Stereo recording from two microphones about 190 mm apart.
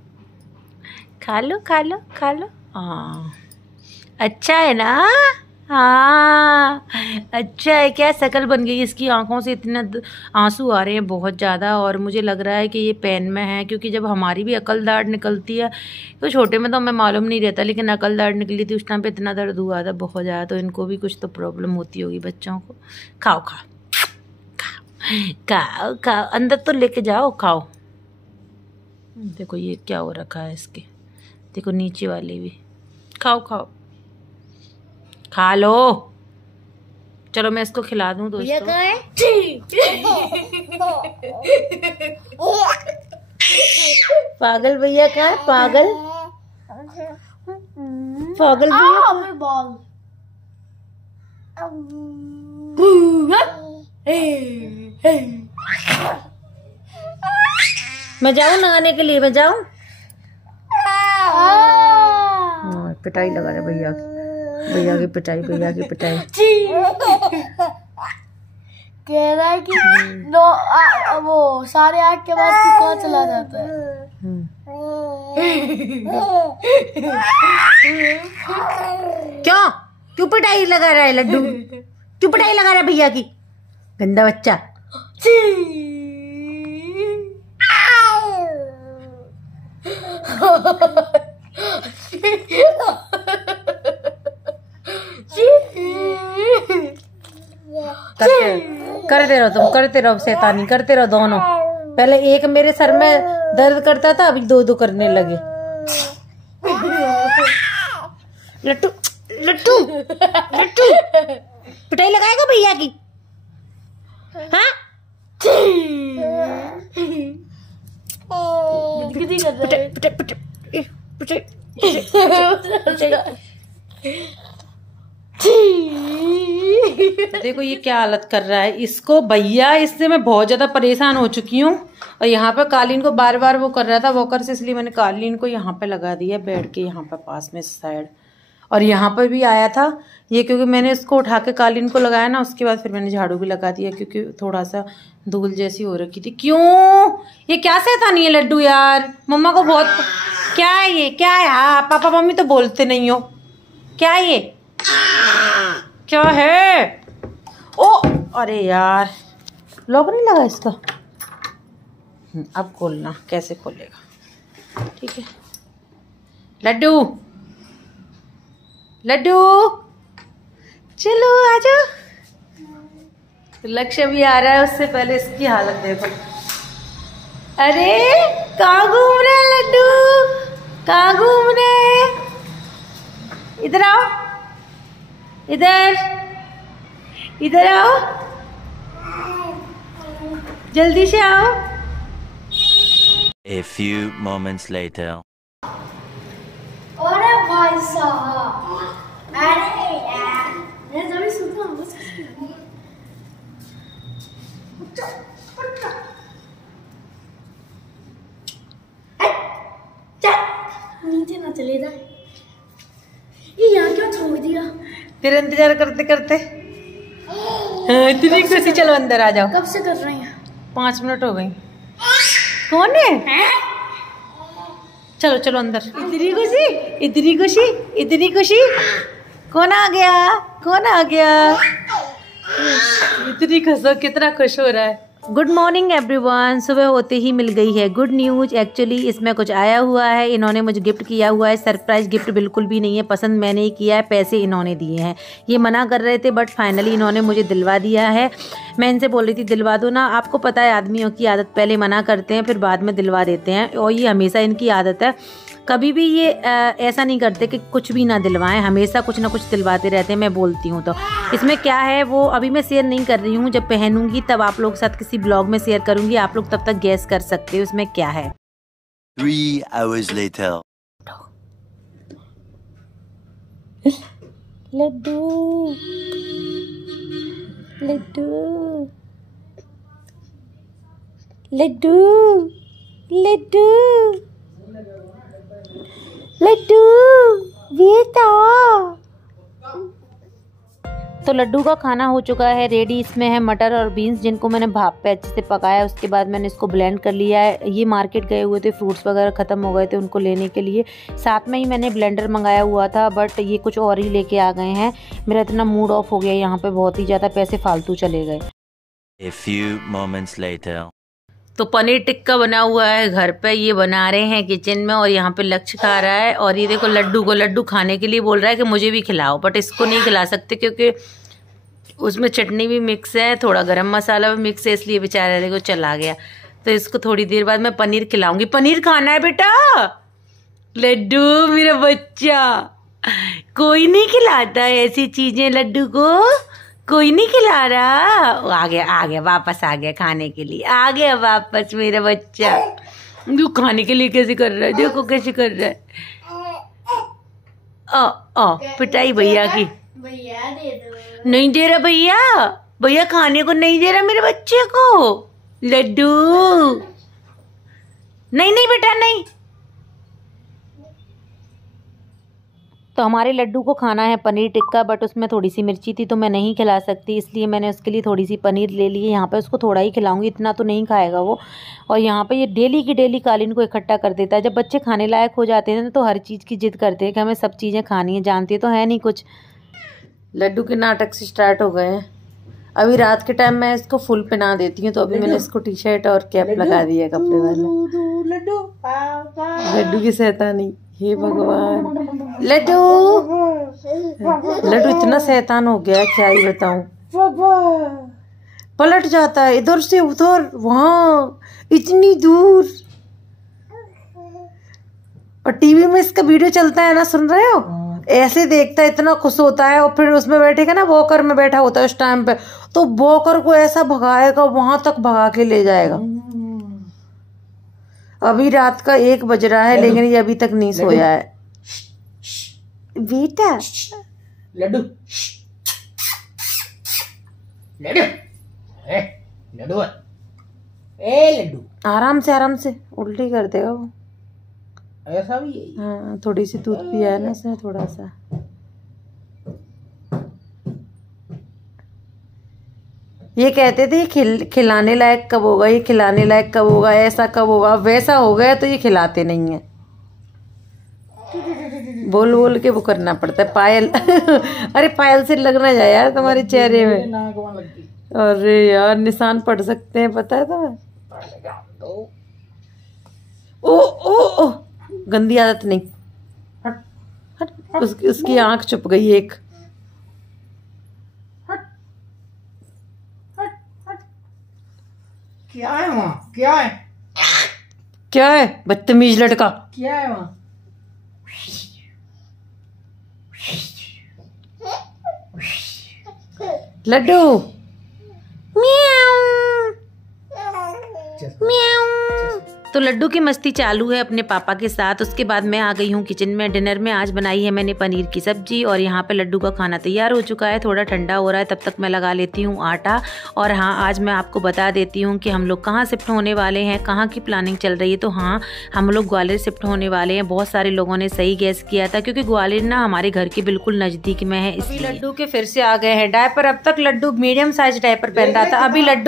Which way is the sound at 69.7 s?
Centre (ahead or behind).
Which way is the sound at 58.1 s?
30° left (ahead or behind).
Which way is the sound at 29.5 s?
Centre (ahead or behind).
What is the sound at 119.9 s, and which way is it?
Speech, 25° left (ahead or behind).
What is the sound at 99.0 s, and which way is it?
A woman's voice, 15° left (ahead or behind).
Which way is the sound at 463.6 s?
5° right (ahead or behind).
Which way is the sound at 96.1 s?
20° right (ahead or behind).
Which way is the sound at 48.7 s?
15° right (ahead or behind).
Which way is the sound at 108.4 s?
25° left (ahead or behind).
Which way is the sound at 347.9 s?
10° left (ahead or behind).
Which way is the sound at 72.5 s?
Centre (ahead or behind).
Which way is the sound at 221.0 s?
10° right (ahead or behind).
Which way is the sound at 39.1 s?
40° right (ahead or behind).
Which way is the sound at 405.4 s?
5° right (ahead or behind).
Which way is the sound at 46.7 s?
Centre (ahead or behind).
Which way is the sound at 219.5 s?
50° right (ahead or behind).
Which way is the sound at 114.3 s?
25° left (ahead or behind).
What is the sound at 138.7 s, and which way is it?
Speech, 10° right (ahead or behind).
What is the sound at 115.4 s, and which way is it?
Speech, 25° right (ahead or behind).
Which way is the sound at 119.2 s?
25° right (ahead or behind).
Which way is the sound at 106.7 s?
Centre (ahead or behind).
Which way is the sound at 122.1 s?
30° right (ahead or behind).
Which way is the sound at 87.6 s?
Centre (ahead or behind).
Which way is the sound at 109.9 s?
25° right (ahead or behind).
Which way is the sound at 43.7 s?
20° left (ahead or behind).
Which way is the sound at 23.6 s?
10° right (ahead or behind).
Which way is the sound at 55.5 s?
Centre (ahead or behind).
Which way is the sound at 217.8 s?
5° right (ahead or behind).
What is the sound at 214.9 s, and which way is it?
A woman's voice, centre (ahead or behind).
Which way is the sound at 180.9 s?
5° right (ahead or behind).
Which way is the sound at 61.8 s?
20° right (ahead or behind).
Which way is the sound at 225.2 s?
5° right (ahead or behind).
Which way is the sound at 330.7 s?
10° left (ahead or behind).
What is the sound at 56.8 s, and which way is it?
Wail, centre (ahead or behind).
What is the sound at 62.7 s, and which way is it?
A woman's voice, 20° left (ahead or behind).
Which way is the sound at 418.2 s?
5° right (ahead or behind).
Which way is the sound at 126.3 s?
20° right (ahead or behind).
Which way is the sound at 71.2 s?
15° right (ahead or behind).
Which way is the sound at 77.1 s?
5° left (ahead or behind).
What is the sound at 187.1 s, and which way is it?
A woman's voice, 5° right (ahead or behind).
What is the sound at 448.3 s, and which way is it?
A woman's voice, 5° right (ahead or behind).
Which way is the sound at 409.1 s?
25° left (ahead or behind).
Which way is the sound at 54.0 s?
35° right (ahead or behind).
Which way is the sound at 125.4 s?
25° right (ahead or behind).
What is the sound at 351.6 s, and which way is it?
Speech, 10° left (ahead or behind).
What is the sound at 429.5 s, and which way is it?
Speech, 20° right (ahead or behind).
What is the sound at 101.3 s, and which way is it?
A child's voice, 5° left (ahead or behind).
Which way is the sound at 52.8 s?
40° right (ahead or behind).